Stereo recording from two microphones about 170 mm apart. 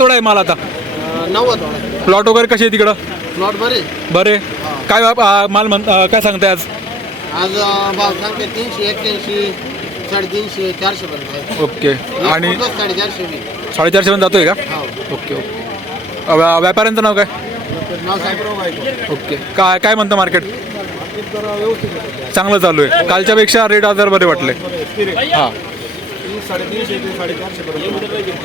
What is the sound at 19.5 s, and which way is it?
A man's voice, 25° right (ahead or behind).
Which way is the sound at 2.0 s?
30° right (ahead or behind).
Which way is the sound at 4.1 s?
35° right (ahead or behind).